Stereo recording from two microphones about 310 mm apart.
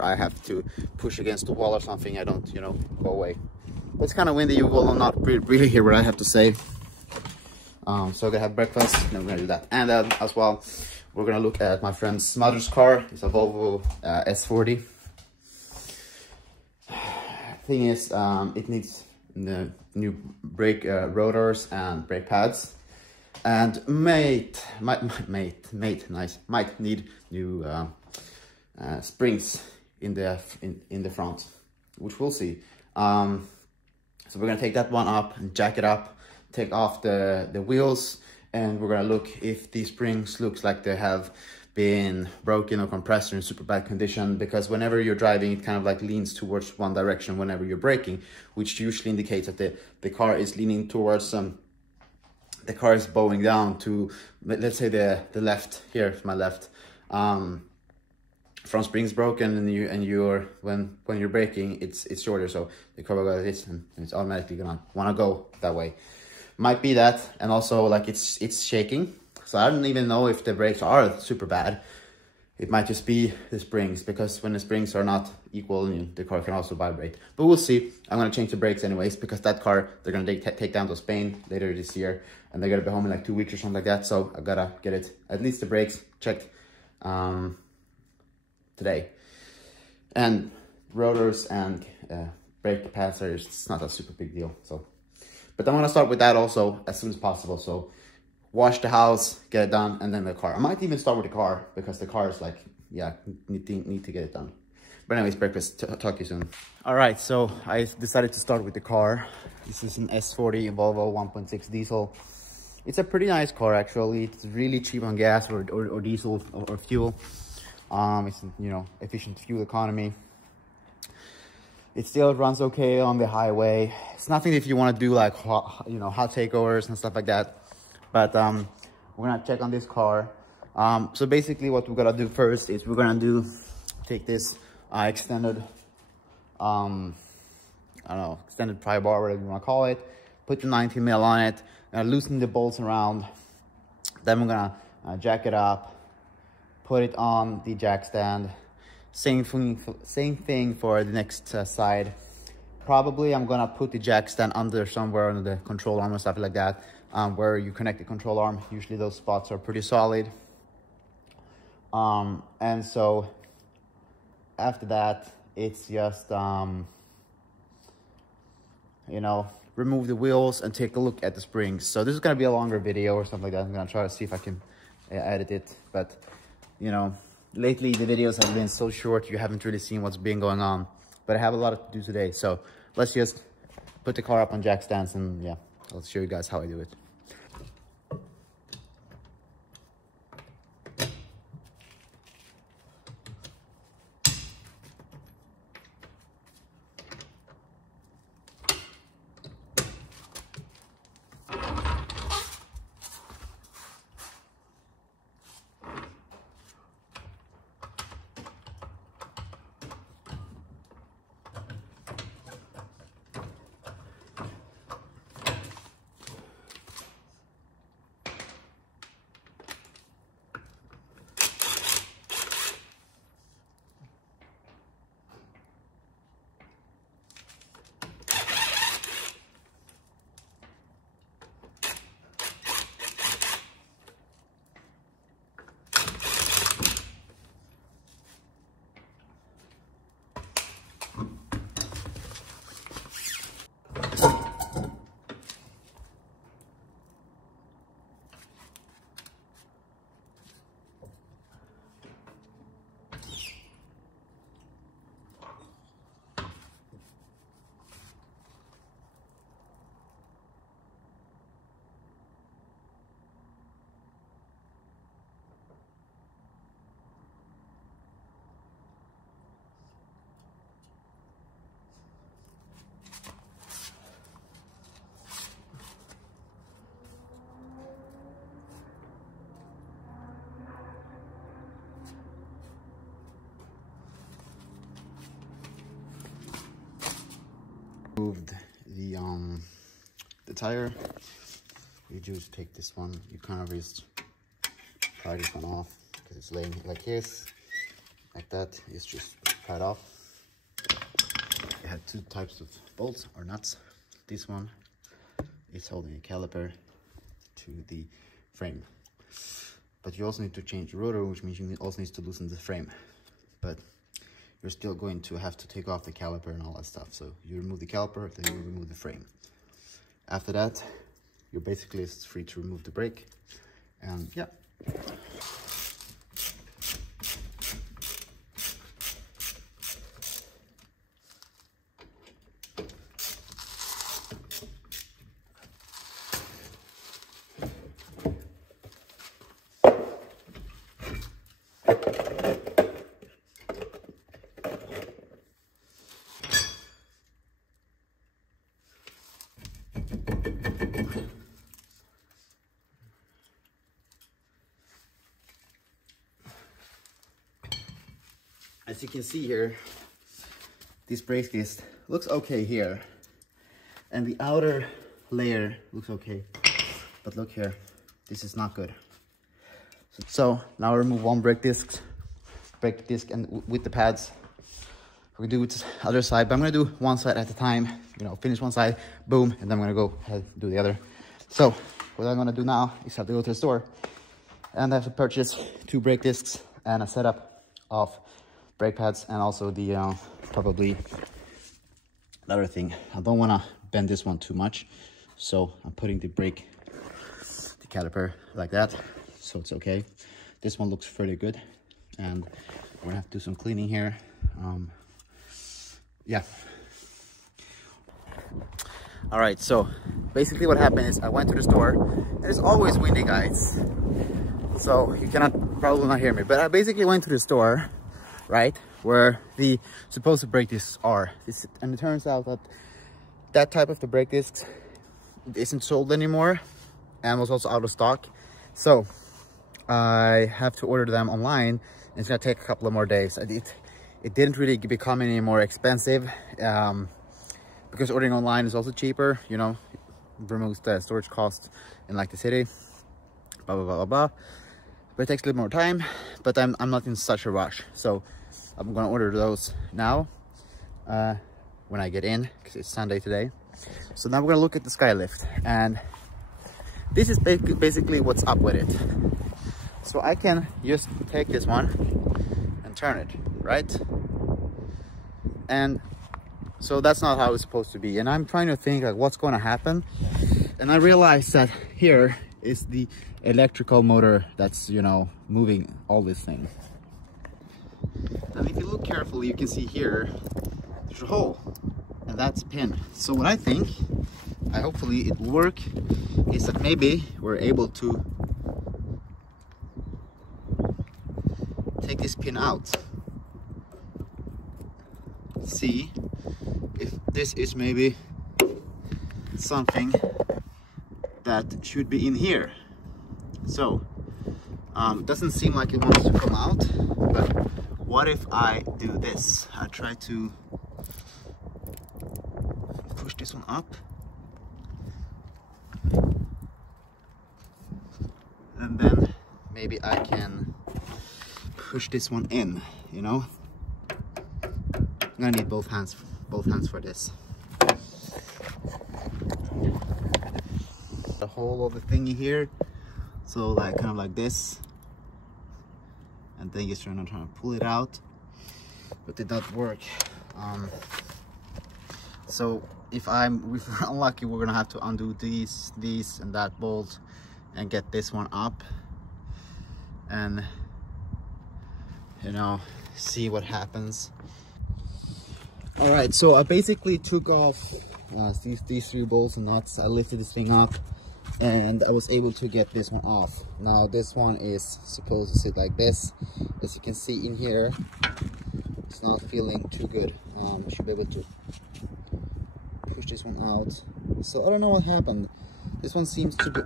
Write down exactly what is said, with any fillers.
I have to push against the wall or something, I don't, you know, go away. But it's kind of windy, you will not really hear what I have to say. Um, so we're gonna have breakfast, and then we're gonna do that. And then as well, we're gonna look at my friend's mother's car. It's a Volvo uh, S forty. Thing is, um, it needs the new brake uh, rotors and brake pads, and mate, might, mate, mate, nice, might need new uh, uh, springs in the in in the front, which we'll see. Um, so we're gonna take that one up and jack it up, take off the the wheels, and we're gonna look if these springs looks like they have been broken or compressed or in super bad condition, because whenever you're driving it kind of like leans towards one direction whenever you're braking, which usually indicates that the the car is leaning towards some um, the car is bowing down to, let's say the the left here, my left um front spring's broken, and you and you're when when you're braking it's it's shorter, so the car will go like this and it's automatically gonna want to go that way. Might be that, and also like it's it's shaking. So I don't even know if the brakes are super bad. It might just be the springs, because when the springs are not equal, the car can also vibrate. But we'll see. I'm going to change the brakes anyways, because that car, they're going to take, take down to Spain later this year. And they're going to be home in like two weeks or something like that. So I got to get it, at least the brakes checked um, today. And rotors and uh, brake pads, are, it's not a super big deal. So, but I'm going to start with that also as soon as possible. So wash the house, get it done, and then the car. I might even start with the car, because the car is like, yeah, need to, need to get it done. But anyways, breakfast, talk to you soon. All right, so I decided to start with the car. This is an S forty Volvo one point six diesel. It's a pretty nice car, actually. It's really cheap on gas or, or, or diesel or, or fuel. Um, it's, you know, efficient fuel economy. It still runs okay on the highway. It's nothing if you want to do like, hot, you know, hot takeovers and stuff like that. But um, we're gonna check on this car. Um, so basically what we're gonna do first is we're gonna do, take this uh, extended, um, I don't know, extended pry bar, whatever you wanna call it, put the nineteen mil on it, gonna loosen the bolts around, then we're gonna uh, jack it up, put it on the jack stand. Same thing, same thing for the next uh, side. Probably I'm gonna put the jack stand under somewhere under the control arm or stuff like that. Um, where you connect the control arm. Usually those spots are pretty solid. Um, and so after that, it's just, um, you know, remove the wheels and take a look at the springs. So this is going to be a longer video or something like that. I'm going to try to see if I can uh, edit it. But, you know, lately the videos have been so short, you haven't really seen what's been going on. But I have a lot to do today. So let's just put the car up on jack stands, and yeah, I'll show you guys how I do it. Moved the um the tire, you just take this one, you kind of just pry this one off because it's laying like this, like that. It's just pried off. You have two types of bolts or nuts. This one is holding a caliper to the frame, but you also need to change the rotor, which means you also need to loosen the frame. But you're still going to have to take off the caliper and all that stuff. So you remove the caliper, then you remove the frame. After that, you're basically free to remove the brake. And yeah. As you can see here, this brake disc looks okay here, and the outer layer looks okay, but look here, this is not good. So, so now I remove one brake disc, brake disc, and w with the pads. We do it the other side, but I'm gonna do one side at a time. You know, finish one side, boom, and then I'm gonna go ahead and do the other. So what I'm gonna do now is have to go to the store, and I have to purchase two brake discs and a setup of brake pads, and also the uh, probably the other thing. I don't want to bend this one too much, so I'm putting the brake, the caliper like that, so it's okay. This one looks pretty good, and we're gonna have to do some cleaning here. Um, yeah. All right, so basically what happened is I went to the store, and it's always windy, guys, so you cannot probably not hear me, but I basically went to the store, right, where the supposed brake discs are. This, and it turns out that that type of the brake discs isn't sold anymore and was also out of stock. So I have to order them online, and it's gonna take a couple of more days. It, it didn't really become any more expensive um, because ordering online is also cheaper, you know, it removes the storage cost in like the city, blah, blah, blah, blah, blah. But it takes a little more time, but I'm, I'm not in such a rush. So I'm gonna order those now uh, when I get in, because it's Sunday today. So now we're gonna look at the Skylift, and this is basically what's up with it. So I can just take this one and turn it, right? And so that's not how it's supposed to be. And I'm trying to think like what's going to happen, and I realized that here is the electrical motor that's, you know, moving all this thing. And if you look carefully, you can see here there's a hole, and that's pin. So what I think, I hopefully it will work, is that maybe we're able to take this pin out, see if this is maybe something that should be in here. So um, it doesn't seem like it wants to come out, but what if I do this? I try to push this one up, and then maybe I can push this one in, you know? I'm gonna need both hands, both hands for this. The whole of the thingy here, so like kind of like this, and then just trying to try to pull it out, but it did not work. Um, so if I'm if we're unlucky, we're gonna have to undo these, these, and that bolt, and get this one up, and you know, see what happens. All right, so I basically took off uh, these these three bolts and nuts. I lifted this thing up, and I was able to get this one off. Now this one is supposed to sit like this. As you can see in here, it's not feeling too good. Um, I should be able to push this one out. So I don't know what happened. This one seems to be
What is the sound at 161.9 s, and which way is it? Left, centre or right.
Speech, centre.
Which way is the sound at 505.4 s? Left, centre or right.
Centre.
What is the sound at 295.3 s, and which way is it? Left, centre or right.
Speech, centre.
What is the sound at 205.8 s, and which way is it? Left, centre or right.
Vehicle, centre.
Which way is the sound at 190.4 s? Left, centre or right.
Centre.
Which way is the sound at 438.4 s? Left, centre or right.
Centre.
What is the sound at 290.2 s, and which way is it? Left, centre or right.
Chewing, centre.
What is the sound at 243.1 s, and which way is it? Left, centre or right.
Zipper, left.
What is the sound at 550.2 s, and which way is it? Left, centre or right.
Speech, centre.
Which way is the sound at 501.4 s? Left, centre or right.
Centre.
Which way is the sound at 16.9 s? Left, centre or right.
Centre.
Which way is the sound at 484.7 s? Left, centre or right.
Centre.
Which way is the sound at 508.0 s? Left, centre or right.
Centre.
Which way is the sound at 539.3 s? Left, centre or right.
Centre.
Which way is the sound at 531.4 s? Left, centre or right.
Centre.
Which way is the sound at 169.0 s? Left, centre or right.
Centre.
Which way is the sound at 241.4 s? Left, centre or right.
Centre.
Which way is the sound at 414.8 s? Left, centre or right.
Centre.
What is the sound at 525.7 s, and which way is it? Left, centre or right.
Speech, centre.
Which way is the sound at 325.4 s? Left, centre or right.
Centre.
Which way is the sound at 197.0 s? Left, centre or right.
Centre.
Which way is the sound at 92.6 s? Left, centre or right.
Centre.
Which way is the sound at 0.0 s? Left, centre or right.
Centre.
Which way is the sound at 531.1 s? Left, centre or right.
Centre.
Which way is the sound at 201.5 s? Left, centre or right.
Centre.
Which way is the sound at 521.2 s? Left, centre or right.
Centre.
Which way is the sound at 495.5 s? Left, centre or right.
Centre.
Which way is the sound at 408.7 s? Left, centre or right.
Centre.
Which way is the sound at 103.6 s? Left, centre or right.
Centre.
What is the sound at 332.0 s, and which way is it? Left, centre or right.
Printer, centre.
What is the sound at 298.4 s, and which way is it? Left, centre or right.
Speech, centre.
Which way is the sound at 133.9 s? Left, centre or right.
Centre.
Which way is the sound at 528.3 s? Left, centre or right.
Left.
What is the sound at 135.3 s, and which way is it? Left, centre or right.
Speech, centre.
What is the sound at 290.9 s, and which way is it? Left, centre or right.
Speech, centre.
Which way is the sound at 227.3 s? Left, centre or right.
Centre.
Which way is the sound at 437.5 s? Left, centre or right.
Centre.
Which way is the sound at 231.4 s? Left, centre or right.
Centre.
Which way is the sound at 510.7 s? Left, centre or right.
Right.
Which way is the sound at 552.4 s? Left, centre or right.
Centre.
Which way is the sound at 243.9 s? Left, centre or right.
Centre.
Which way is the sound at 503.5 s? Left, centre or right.
Centre.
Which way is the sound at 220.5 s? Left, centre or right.
Centre.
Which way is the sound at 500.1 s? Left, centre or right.
Centre.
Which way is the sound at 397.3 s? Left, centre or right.
Centre.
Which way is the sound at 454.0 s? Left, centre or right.
Centre.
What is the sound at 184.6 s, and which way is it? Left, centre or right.
Speech, centre.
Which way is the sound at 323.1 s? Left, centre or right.
Centre.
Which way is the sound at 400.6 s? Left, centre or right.
Left.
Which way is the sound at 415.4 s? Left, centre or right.
Centre.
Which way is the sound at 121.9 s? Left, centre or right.
Centre.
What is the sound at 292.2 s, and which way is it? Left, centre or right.
Speech, centre.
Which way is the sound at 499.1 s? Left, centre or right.
Centre.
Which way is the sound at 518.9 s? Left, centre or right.
Centre.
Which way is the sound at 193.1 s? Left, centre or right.
Centre.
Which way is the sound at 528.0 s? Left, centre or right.
Centre.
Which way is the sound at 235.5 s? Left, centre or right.
Centre.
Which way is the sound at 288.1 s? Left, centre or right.
Centre.